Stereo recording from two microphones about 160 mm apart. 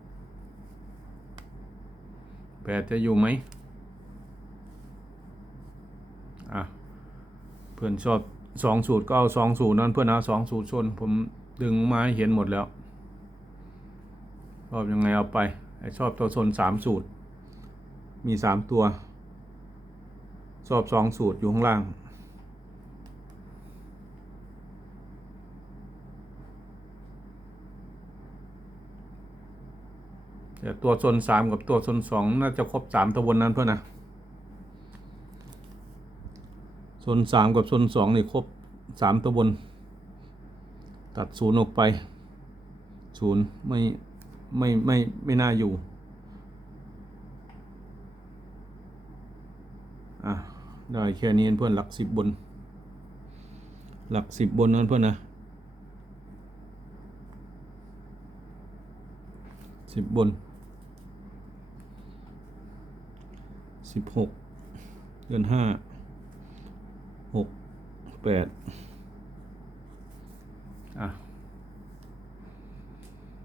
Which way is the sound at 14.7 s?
10° right (ahead or behind).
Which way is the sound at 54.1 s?
45° right (ahead or behind).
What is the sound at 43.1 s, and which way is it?
Speech, 30° right (ahead or behind).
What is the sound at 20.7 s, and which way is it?
Speech, 20° right (ahead or behind).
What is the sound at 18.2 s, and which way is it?
Speech, 20° right (ahead or behind).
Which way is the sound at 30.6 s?
10° right (ahead or behind).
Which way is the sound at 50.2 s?
20° right (ahead or behind).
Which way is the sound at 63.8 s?
50° right (ahead or behind).